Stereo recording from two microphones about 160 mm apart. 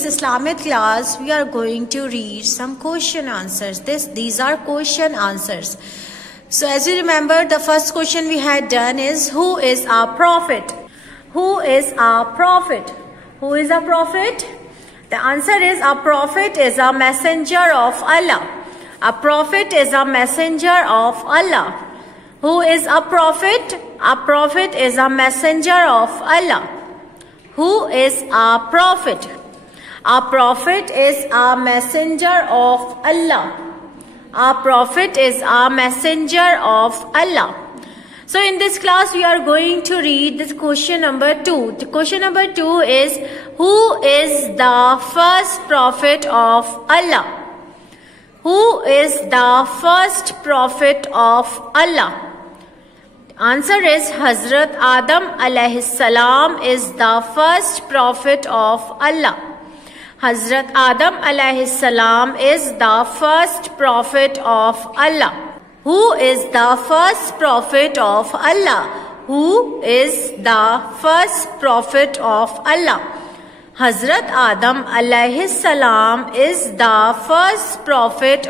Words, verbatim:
Islamic class, we are going to read some question answers. This these are question answers. So as you remember, the first question we had done is, who is our prophet? Who is our prophet? Who is our prophet? The answer is, our prophet is a messenger of Allah. A prophet is a messenger of Allah. Who is a prophet? A prophet is a messenger of Allah. Who is a prophet? A prophet is a messenger of Allah. A prophet is a messenger of Allah. So in this class we are going to read this question number two. The question number two is, who is the first prophet of Allah? Who is the first prophet of Allah? Answer is, Hazrat Adam alayhi salam is the first prophet of Allah. Hazrat Adam alayhi salam is the first prophet of Allah. Who is the first prophet of Allah? Who is the first prophet of Allah? Hazrat Adam alayhi salam is the first prophet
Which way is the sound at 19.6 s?
Centre (ahead or behind).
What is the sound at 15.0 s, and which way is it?
A woman's voice, 5° right (ahead or behind).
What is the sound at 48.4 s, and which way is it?
A woman's voice, centre (ahead or behind).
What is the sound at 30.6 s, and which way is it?
A woman's voice, 15° right (ahead or behind).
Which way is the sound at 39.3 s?
15° left (ahead or behind).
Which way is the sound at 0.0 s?
Centre (ahead or behind).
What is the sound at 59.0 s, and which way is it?
A woman's voice, centre (ahead or behind).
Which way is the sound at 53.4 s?
Centre (ahead or behind).